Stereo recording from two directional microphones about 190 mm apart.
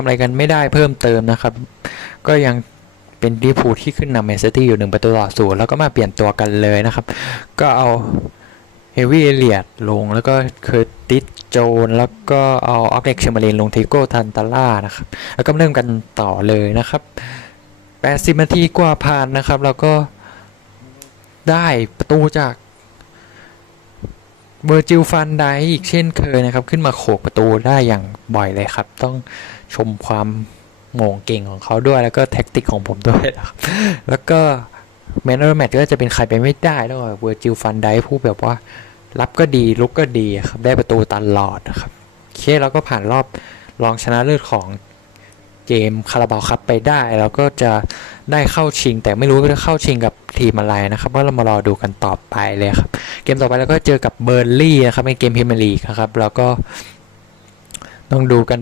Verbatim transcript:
อะไรกันไม่ได้เพิ่มเติมนะครับก็ยังเป็นลิเวอร์พูลที่ขึ้นนำแมนซิตี้อยู่หนึ่งประตูต่อศูนย์แล้วก็มาเปลี่ยนตัวกันเลยนะครับก็เอาเฮฟวี่เอเลียดลงแล้วก็เคอร์ติสโจนแล้วก็เอาออกเล็กเชอร์มาเลนลงเทโก้ทันตาล่านะครับแล้วก็เริ่มกันต่อเลยนะครับแปดสิบนาทีกว่าผ่านนะครับแล้วก็ได้ประตูจากเวอร์จิลฟันไดอีกเช่นเคยนะครับขึ้นมาโขกประตูได้อย่างบ่อยเลยครับต้องชมความโหม่งเก่งของเขาด้วยแล้วก็แท็กติกของผมด้วยนะครับแล้วก็แมนออฟแมตช์ก็จะเป็นใครไปไม่ได้แล้วเวอร์จิลฟันไดผู้แบบว่ารับก็ดีลุกก็ดีครับได้ประตูตลอดนะครับโอเคแล้วก็ผ่านรอบรองชนะเลิศของเกมคาราบาวคัพไปได้แล้วก็จะได้เข้าชิงแต่ไม่รู้ว่าจะเข้าชิงกับทีมอะไรนะครับว่าเรามารอดูกันต่อไปเลยครับเกมต่อไปแล้วก็เจอกับเบอร์นลี่นะครับในเกมพรีเมียร์ลีกนะครับแล้วก็ต้องดูกัน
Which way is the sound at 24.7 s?
55° left (ahead or behind).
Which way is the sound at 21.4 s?
60° left (ahead or behind).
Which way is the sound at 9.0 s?
60° left (ahead or behind).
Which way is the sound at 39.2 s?
60° left (ahead or behind).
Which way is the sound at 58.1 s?
60° left (ahead or behind).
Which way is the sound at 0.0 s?
60° left (ahead or behind).